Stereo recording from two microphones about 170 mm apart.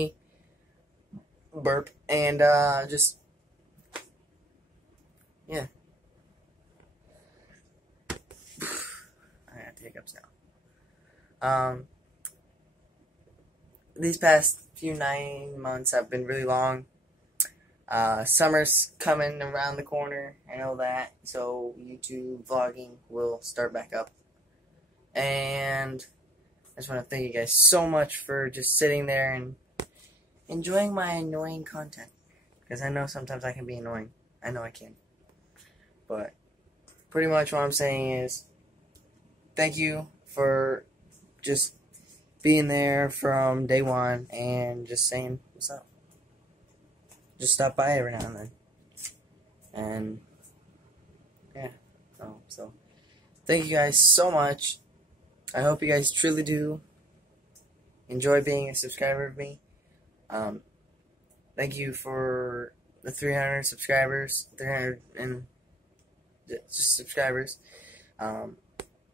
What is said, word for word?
burp and uh, just yeah. I have the hiccups now. Um, these past few nine months have been really long. Uh, summer's coming around the corner, I know that, so YouTube vlogging will start back up. And I just want to thank you guys so much for just sitting there and enjoying my annoying content. Because I know sometimes I can be annoying. I know I can. But pretty much what I'm saying is, thank you for just being there from day one and just saying what's up. Just stop by every now and then. And yeah. Oh, so thank you guys so much. I hope you guys truly do enjoy being a subscriber of me. Um, thank you for the three hundred subscribers, three hundred and just subscribers. Um,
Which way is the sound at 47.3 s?
30° right (ahead or behind).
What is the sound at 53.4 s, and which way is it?
Speech, 25° right (ahead or behind).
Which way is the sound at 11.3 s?
Centre (ahead or behind).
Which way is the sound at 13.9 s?
10° right (ahead or behind).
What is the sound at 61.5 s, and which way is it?
Speech, 15° right (ahead or behind).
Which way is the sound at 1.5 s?
15° right (ahead or behind).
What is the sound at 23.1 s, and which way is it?
Speech, 5° right (ahead or behind).